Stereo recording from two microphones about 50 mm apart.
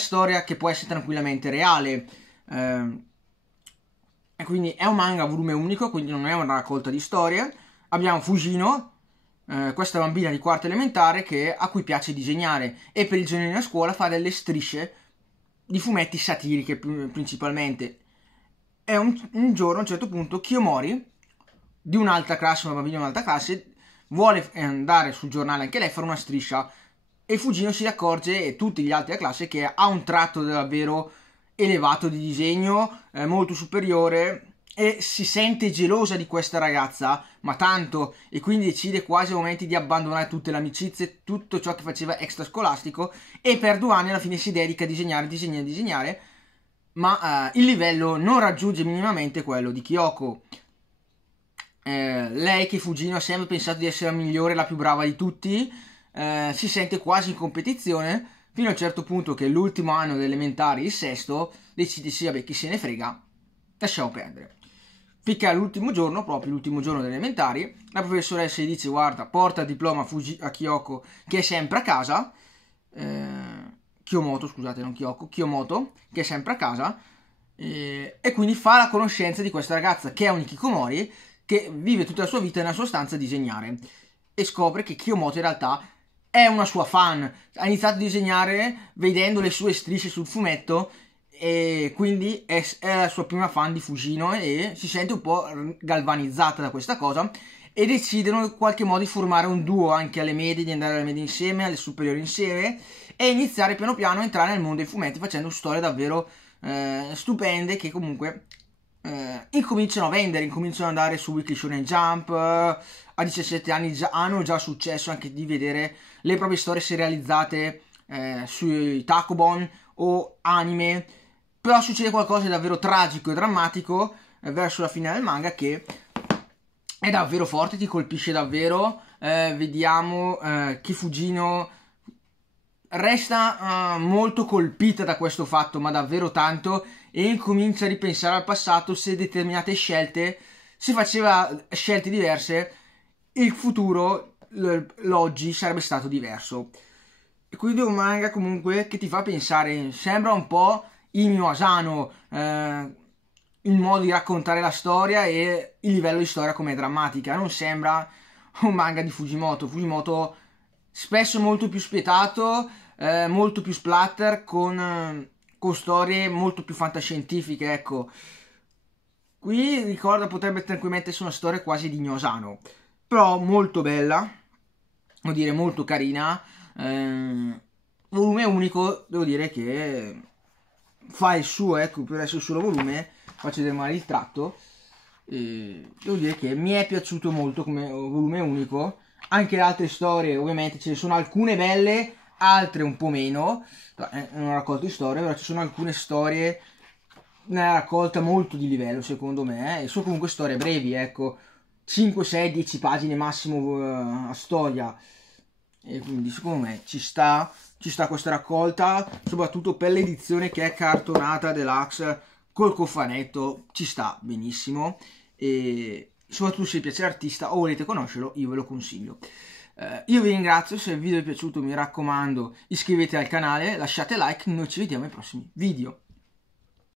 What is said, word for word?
storia che può essere tranquillamente reale, eh, e quindi è un manga a volume unico, quindi non è una raccolta di storie. Abbiamo Fujino, eh, questa bambina di quarta elementare che, a cui piace disegnare, e per il giornalino a scuola fa delle strisce di fumetti satiriche principalmente. E un, un giorno, a un certo punto, Kiyomori, di un'altra classe, una bambina di un'altra classe, vuole andare sul giornale anche lei a fare una striscia, e Fujino si accorge, e tutti gli altri della classe, che ha un tratto davvero elevato di disegno, eh, molto superiore, e si sente gelosa di questa ragazza, ma tanto, e quindi decide quasi a momenti di abbandonare tutte le amicizie, tutto ciò che faceva extrascolastico, e per due anni alla fine si dedica a disegnare, disegnare, disegnare, ma eh, il livello non raggiunge minimamente quello di Kyoko. Eh, lei, che Fujino ha sempre pensato di essere la migliore, la più brava di tutti, eh, si sente quasi in competizione, fino a un certo punto che l'ultimo anno delle elementari, il sesto, decide sì, vabbè, chi se ne frega, lasciamo perdere. Finché all'ultimo giorno, proprio l'ultimo giorno delle elementari, la professoressa gli dice: guarda, porta il diploma Fuji a Kyoko, che è sempre a casa, eh, Kiyomoto, scusate, non Kyoko, Kiyomoto, che è sempre a casa, eh, e quindi fa la conoscenza di questa ragazza, che è un hikikomori, che vive tutta la sua vita nella sua stanza a disegnare, e scopre che Kiyomoto in realtà è una sua fan, ha iniziato a disegnare vedendo le sue strisce sul fumetto, e quindi è, è la sua prima fan di Fujino, e si sente un po' galvanizzata da questa cosa, e decidono in qualche modo di formare un duo anche alle medie, di andare alle medie insieme, alle superiori insieme, e iniziare piano piano a entrare nel mondo dei fumetti, facendo storie davvero eh, stupende, che comunque eh, incominciano a vendere, incominciano ad andare su Weekly Shonen Jump. A diciassette anni già, hanno già successo anche di vedere le proprie storie serializzate eh, sui Takobon o anime, però succede qualcosa di davvero tragico e drammatico eh, verso la fine del manga, che è davvero forte, ti colpisce davvero. Eh, vediamo eh, che Fujino resta uh, molto colpita da questo fatto, ma davvero tanto, e incomincia a ripensare al passato, se determinate scelte, se faceva scelte diverse, il futuro, l'oggi, sarebbe stato diverso. E quindi è un manga comunque che ti fa pensare, sembra un po' Inio Asano, eh, il modo di raccontare la storia e il livello di storia come è drammatica. Non sembra un manga di Fujimoto. Fujimoto spesso molto più spietato, eh, molto più splatter, con, con storie molto più fantascientifiche, ecco. Qui ricorda, potrebbe tranquillamente essere una storia quasi di Inio Asano, però molto bella, devo dire molto carina, eh, volume unico, devo dire che fa il suo, ecco, per essere il suo volume. Faccio vedere magari il tratto, eh, devo dire che mi è piaciuto molto come volume unico. Anche le altre storie, ovviamente ce ne sono alcune belle, altre un po' meno, eh, non ho raccolto di storie, però ci sono alcune storie nella raccolta molto di livello secondo me, eh, e sono comunque storie brevi, ecco, cinque, sei, dieci pagine massimo uh, a storia, e quindi secondo me ci sta, ci sta questa raccolta, soprattutto per l'edizione che è cartonata deluxe col cofanetto, ci sta benissimo, e soprattutto se vi piace l'artista o volete conoscerlo, io ve lo consiglio. Uh, io vi ringrazio, se il video vi è piaciuto mi raccomando iscrivetevi al canale, lasciate like, noi ci vediamo ai prossimi video.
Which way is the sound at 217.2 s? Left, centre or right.
Right.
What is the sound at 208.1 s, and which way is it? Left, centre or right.
Speech, right.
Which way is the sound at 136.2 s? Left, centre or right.
Right.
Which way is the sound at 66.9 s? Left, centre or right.
Right.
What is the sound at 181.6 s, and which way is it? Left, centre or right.
Speech, right.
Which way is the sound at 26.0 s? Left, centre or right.
Right.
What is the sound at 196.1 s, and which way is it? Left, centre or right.
Speech, right.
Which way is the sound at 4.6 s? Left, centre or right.
Right.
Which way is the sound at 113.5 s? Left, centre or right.
Right.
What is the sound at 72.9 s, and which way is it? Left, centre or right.
Speech, right.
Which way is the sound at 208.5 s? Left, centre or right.
Right.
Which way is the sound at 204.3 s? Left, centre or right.
Right.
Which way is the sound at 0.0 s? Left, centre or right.
Centre.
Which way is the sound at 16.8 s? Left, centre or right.
Right.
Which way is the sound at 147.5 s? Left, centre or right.
Right.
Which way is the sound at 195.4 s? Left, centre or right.
Right.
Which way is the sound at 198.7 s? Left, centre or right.
Right.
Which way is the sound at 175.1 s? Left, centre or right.
Right.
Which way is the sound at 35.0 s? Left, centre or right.
Right.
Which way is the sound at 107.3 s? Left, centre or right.
Right.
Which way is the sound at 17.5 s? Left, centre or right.
Right.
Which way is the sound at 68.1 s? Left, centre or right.
Right.